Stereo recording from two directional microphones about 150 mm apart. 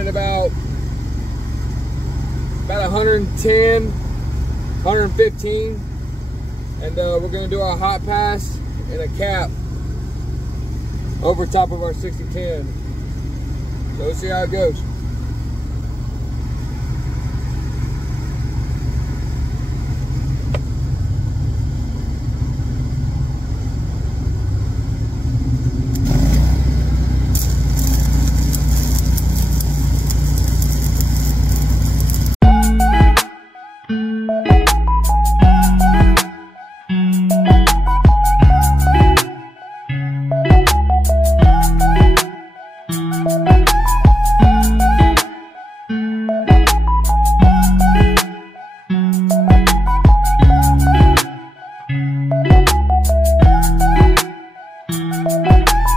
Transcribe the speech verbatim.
About about one ten, one fifteen, and uh, we're gonna do our hot pass and a cap over top of our sixty ten. So let's see how it goes.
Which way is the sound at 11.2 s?
35° left (ahead or behind).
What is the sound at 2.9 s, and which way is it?
Speech, 40° left (ahead or behind).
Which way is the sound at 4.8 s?
45° left (ahead or behind).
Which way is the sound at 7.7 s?
40° left (ahead or behind).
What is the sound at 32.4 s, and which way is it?
Music, centre (ahead or behind).